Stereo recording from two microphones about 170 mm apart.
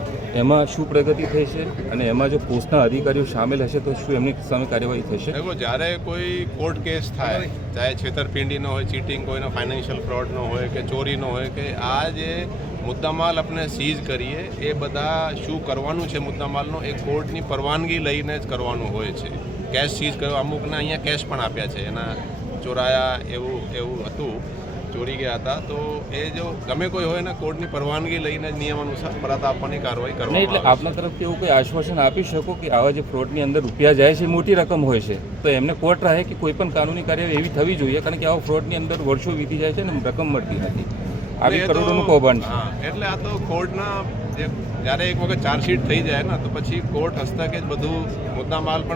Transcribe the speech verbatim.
એમાં શું પ્રગતિ થઈ છે અને એમાં જો પોસ્ટના અધિકારીઓ સામેલ હશે તો શું એમની સામે કાર્યવાહી થશે? देखो જ્યારે કોઈ કોર્ટ કેસ થાય, ચાહે છેતરપિંડીનો હોય, ચીટિંગ કોઈનો ફાઇનાન્શિયલ ફ્રોડનો હોય કે ચોરીનો હોય, કે આ જે મુદ્દામાલ આપણે સીઝ કરીએ એ બધા શું કરવાનું છે મુદ્દામાલનો એ કોર્ટની પરવાનગી લઈને જ કરવાનું હોય છે. કેશ સીઝ કર્યો, અમુકને અહીંયા કેશ પણ આપ્યા છે, એના ચોરાયા એવું એવું હતું, ચોરી ગયા હતા, તો એ જો ગમે કોઈ હોય ને કોર્ટની પરવાનગી લઈને જ નિયમ અનુસાર પરત આપવાની કાર્યવાહી કરવાની. એટલે આપના તરફથી એવું કોઈ આશ્વાસન આપી શકો કે આવા જે ફ્રોડની અંદર રૂપિયા જાય છે મોટી રકમ હોય છે તો એમને કોર્ટ રહે કે કોઈ પણ કાનૂની કાર્યવાહી એવી થવી જોઈએ, કારણ કે આવા ફ્રોડની અંદર વર્ષો વીતી જાય છે ને રકમ મળતી નથી, આવી કરોડોનું કૌભાંડ છે. એટલે આ તો કોર્ટના જ્યારે એક વખત ચાર્જશીટ થઈ જાય ને તો પછી કોર્ટ હસ્તકે જ બધું મુદ્દામાલ પણ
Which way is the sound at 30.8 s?
35° right (ahead or behind).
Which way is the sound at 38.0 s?
25° right (ahead or behind).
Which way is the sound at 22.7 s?
5° left (ahead or behind).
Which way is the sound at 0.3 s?
40° right (ahead or behind).